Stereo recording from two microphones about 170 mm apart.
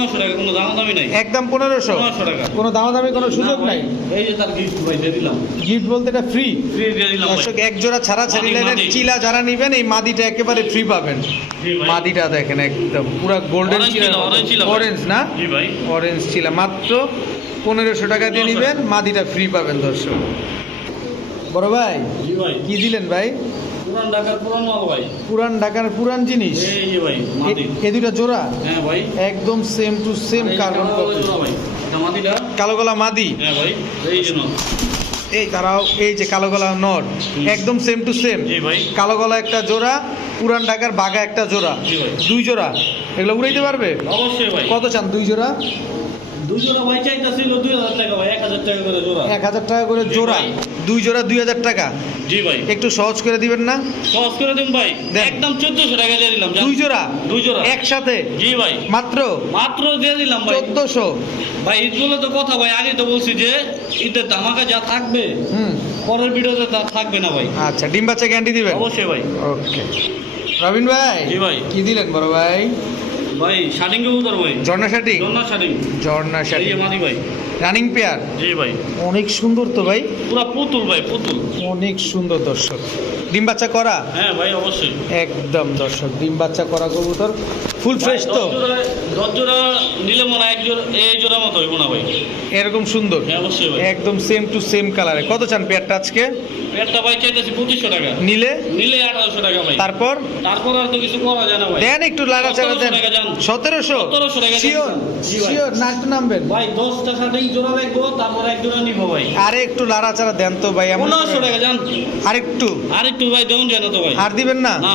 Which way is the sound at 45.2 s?
30° left (ahead or behind).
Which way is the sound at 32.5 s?
Centre (ahead or behind).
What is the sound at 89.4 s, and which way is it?
A man's voice, 45° right (ahead or behind).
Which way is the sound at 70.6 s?
25° left (ahead or behind).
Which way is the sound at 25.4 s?
5° left (ahead or behind).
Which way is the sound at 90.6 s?
55° right (ahead or behind).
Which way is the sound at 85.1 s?
5° left (ahead or behind).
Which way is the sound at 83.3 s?
5° left (ahead or behind).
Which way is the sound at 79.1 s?
Centre (ahead or behind).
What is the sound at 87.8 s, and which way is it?
Speech, 5° left (ahead or behind).